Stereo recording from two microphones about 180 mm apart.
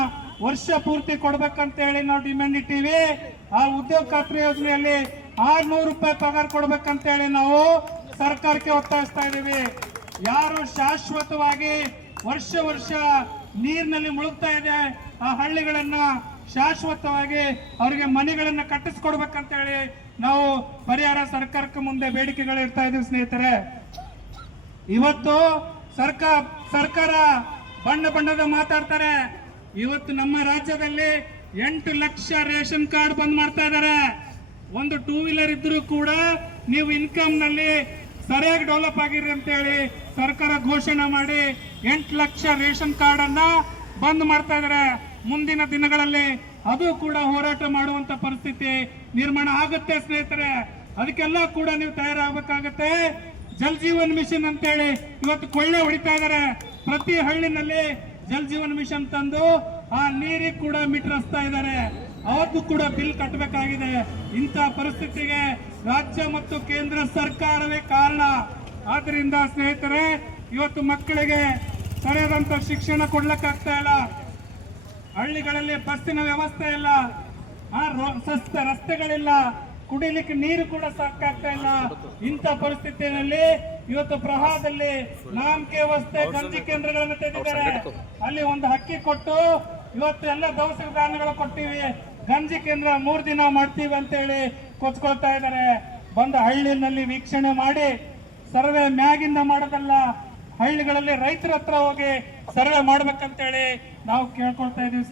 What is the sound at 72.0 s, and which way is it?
Speech, 50° right (ahead or behind).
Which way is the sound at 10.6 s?
30° right (ahead or behind).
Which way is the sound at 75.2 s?
65° right (ahead or behind).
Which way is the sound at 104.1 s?
40° right (ahead or behind).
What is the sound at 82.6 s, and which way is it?
Speech, 60° right (ahead or behind).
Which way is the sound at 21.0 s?
35° right (ahead or behind).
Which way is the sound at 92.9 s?
40° right (ahead or behind).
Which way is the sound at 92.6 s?
60° right (ahead or behind).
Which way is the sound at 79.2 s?
35° right (ahead or behind).